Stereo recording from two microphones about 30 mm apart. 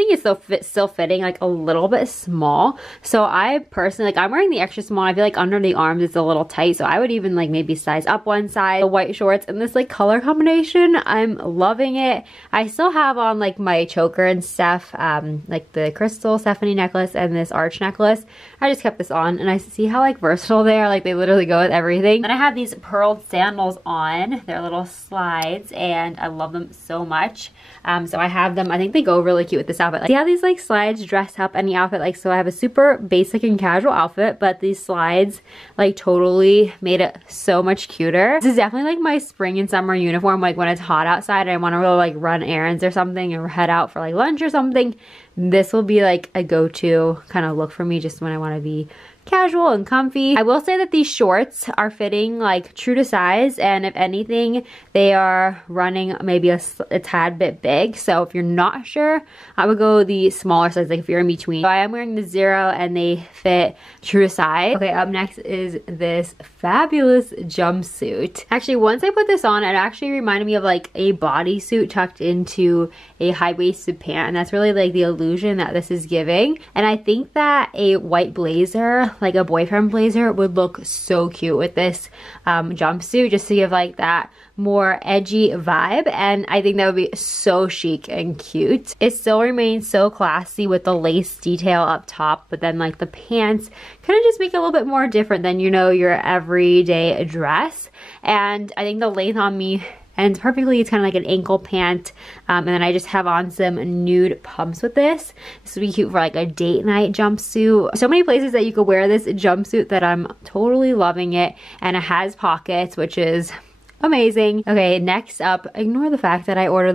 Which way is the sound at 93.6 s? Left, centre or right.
Centre.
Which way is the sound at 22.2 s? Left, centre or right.
Centre.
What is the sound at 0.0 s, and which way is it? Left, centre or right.
Speech, right.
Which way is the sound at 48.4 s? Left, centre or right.
Centre.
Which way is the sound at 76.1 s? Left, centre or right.
Right.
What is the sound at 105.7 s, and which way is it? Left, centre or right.
A woman's voice, right.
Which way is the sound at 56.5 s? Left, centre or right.
Centre.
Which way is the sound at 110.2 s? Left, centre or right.
Right.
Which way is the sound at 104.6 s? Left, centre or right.
Centre.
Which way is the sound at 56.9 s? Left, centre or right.
Centre.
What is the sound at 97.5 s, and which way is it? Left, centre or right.
Speech, right.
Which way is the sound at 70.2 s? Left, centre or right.
Centre.